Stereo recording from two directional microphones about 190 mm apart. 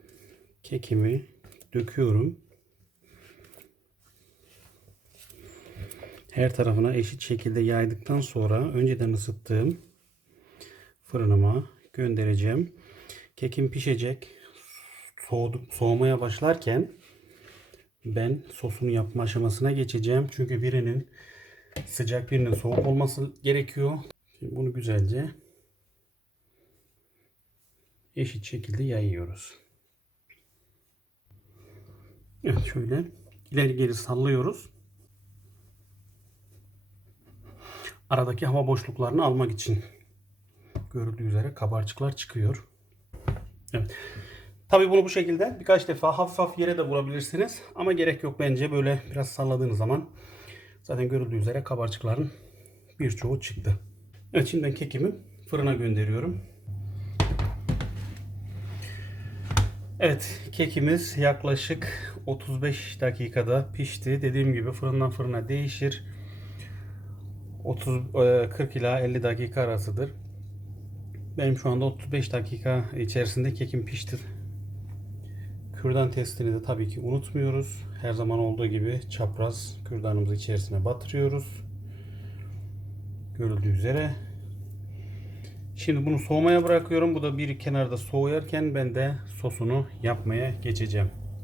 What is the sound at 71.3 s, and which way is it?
Speech, 15° right (ahead or behind).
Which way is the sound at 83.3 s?
20° right (ahead or behind).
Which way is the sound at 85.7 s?
Centre (ahead or behind).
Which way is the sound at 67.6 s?
15° right (ahead or behind).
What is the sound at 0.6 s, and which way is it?
Speech, 45° right (ahead or behind).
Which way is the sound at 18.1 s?
30° right (ahead or behind).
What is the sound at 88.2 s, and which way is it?
Speech, 15° right (ahead or behind).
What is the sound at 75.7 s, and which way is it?
Speech, 20° right (ahead or behind).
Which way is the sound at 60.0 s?
15° right (ahead or behind).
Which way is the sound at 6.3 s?
45° right (ahead or behind).